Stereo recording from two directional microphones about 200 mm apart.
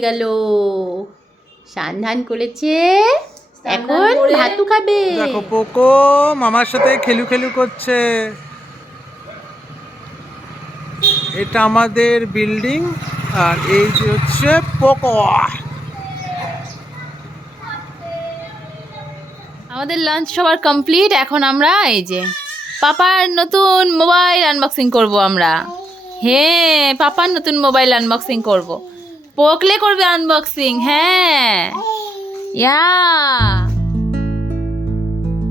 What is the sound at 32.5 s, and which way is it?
A child's voice, 15° left (ahead or behind).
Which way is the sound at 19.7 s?
Centre (ahead or behind).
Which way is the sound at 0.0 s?
Centre (ahead or behind).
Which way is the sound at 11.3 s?
5° left (ahead or behind).